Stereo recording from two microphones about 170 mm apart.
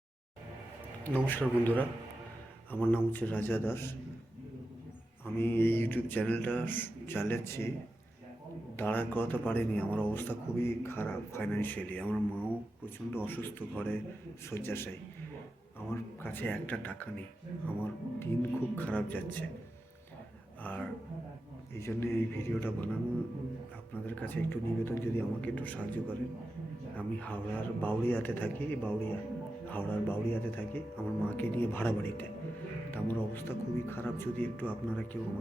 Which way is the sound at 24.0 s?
10° left (ahead or behind).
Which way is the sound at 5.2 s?
15° left (ahead or behind).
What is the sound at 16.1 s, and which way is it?
A man's voice, 10° left (ahead or behind).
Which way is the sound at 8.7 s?
10° left (ahead or behind).